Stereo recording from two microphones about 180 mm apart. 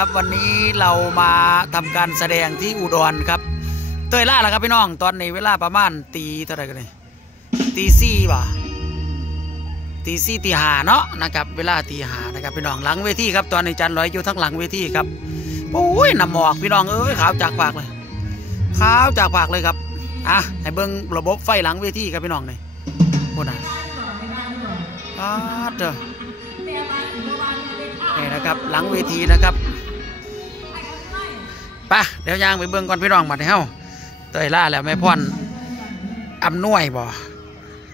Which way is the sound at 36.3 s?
Centre (ahead or behind).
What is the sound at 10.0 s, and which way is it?
Speech, 10° left (ahead or behind).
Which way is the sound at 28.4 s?
10° left (ahead or behind).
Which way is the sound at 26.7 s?
45° right (ahead or behind).